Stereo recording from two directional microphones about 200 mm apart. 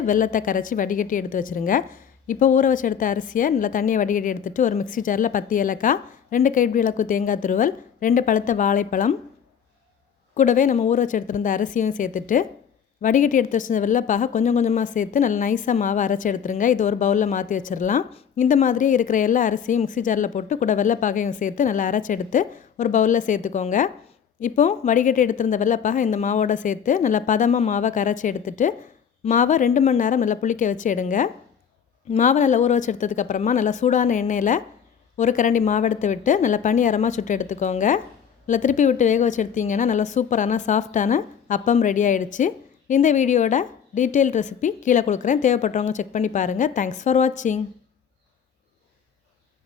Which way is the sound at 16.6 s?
40° left (ahead or behind).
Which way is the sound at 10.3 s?
40° left (ahead or behind).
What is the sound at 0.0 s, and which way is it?
A woman's voice, 40° left (ahead or behind).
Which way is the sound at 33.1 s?
40° left (ahead or behind).